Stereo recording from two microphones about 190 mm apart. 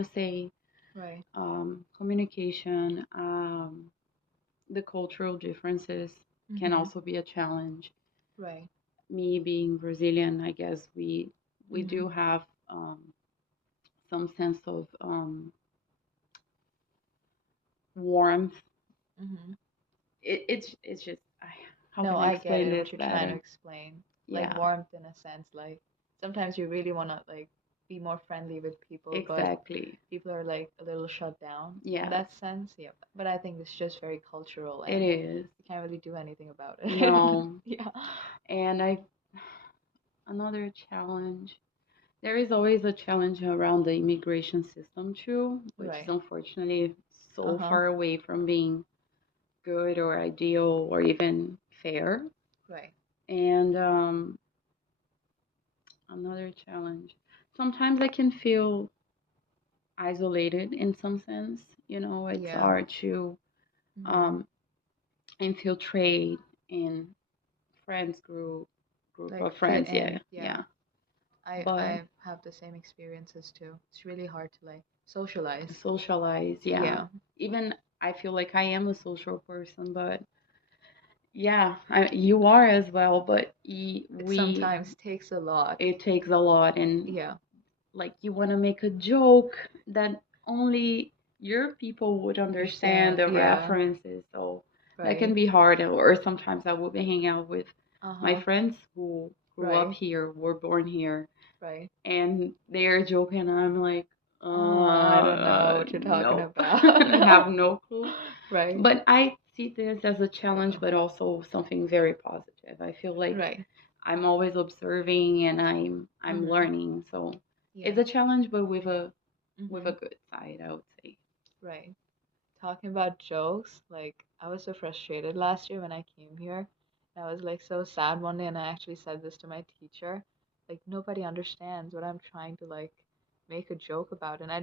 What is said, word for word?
say, right? Um, communication, um, the cultural differences mm-hmm. can also be a challenge. Right. Me being Brazilian, I guess we we mm-hmm. do have um, some sense of um, warmth. Mm-hmm. It, it's it's just I, how no, can I, I explain get it, what you're better? Trying to explain. Like yeah. warmth in a sense, like sometimes you really want to like be more friendly with people, exactly. but people are like a little shut down. Yeah, in that sense. Yeah, but I think it's just very cultural. And it is. You can't really do anything about it. No. Yeah. And I, another challenge. There is always a challenge around the immigration system too, which right. is unfortunately so uh-huh. far away from being good or ideal or even fair. Right. And um, another challenge. Sometimes I can feel isolated in some sense. You know, it's yeah. hard to mm-hmm. um, infiltrate in friends group, group like of friends. Yeah, yeah. yeah. I but, I have the same experiences too. It's really hard to like socialize. Socialize, yeah. yeah. Even I feel like I am a social person, but yeah, I, you are as well. But we it sometimes takes a lot. It takes a lot, and yeah, like you want to make a joke that only your people would understand the yeah. references, so right. that can be hard. Or sometimes I will be hanging out with uh-huh. my friends who grew right. up here, were born here, right? And they are joking, and I'm like, uh, oh, I don't know what you're talking no. about. I have no clue, right? But I see this as a challenge, but also something very positive. I feel like right. I'm always observing and I'm I'm mm-hmm. learning. So yeah. it's a challenge, but with a mm-hmm. with a good side, I would say. Right. Talking about jokes, like I was so frustrated last year when I came here. I was like so sad one day, and I actually said this to my teacher. Like nobody understands what I'm trying to like make a joke about, and I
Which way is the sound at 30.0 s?
35° right (ahead or behind).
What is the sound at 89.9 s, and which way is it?
A woman's voice, 60° left (ahead or behind).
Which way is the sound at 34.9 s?
55° left (ahead or behind).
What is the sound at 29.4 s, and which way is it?
Speech, 55° left (ahead or behind).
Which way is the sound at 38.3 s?
55° left (ahead or behind).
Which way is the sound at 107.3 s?
60° left (ahead or behind).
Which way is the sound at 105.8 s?
45° right (ahead or behind).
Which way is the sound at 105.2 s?
65° left (ahead or behind).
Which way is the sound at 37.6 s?
35° right (ahead or behind).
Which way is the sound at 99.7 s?
65° left (ahead or behind).